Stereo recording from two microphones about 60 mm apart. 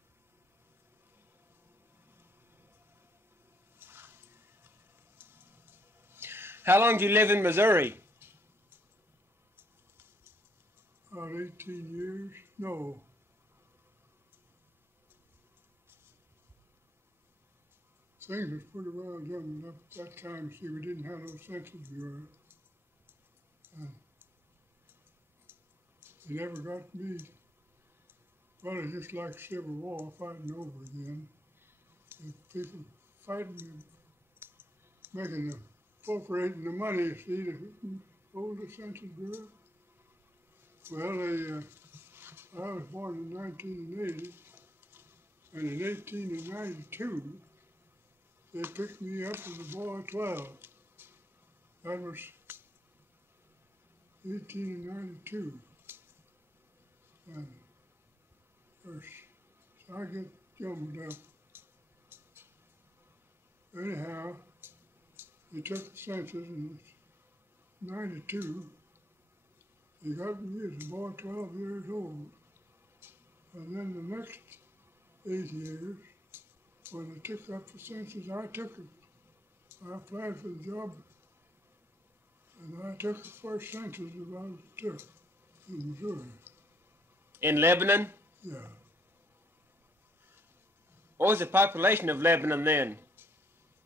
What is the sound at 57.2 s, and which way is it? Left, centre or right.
Speech, right.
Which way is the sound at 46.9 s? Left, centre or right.
Right.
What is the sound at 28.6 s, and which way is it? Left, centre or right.
Speech, right.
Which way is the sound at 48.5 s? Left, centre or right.
Right.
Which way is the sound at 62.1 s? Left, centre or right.
Right.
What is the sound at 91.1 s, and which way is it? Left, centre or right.
A man's voice, right.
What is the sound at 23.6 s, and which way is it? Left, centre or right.
Clicking, right.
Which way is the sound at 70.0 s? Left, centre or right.
Right.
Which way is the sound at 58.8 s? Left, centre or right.
Right.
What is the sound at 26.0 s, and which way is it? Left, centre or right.
Speech, right.